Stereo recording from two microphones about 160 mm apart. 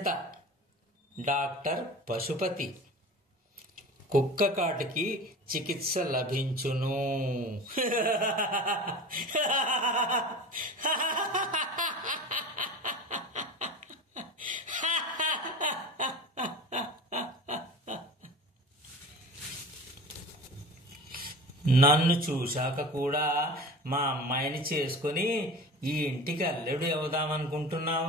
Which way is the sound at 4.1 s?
60° right (ahead or behind).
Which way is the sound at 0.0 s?
60° right (ahead or behind).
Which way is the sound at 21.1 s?
65° right (ahead or behind).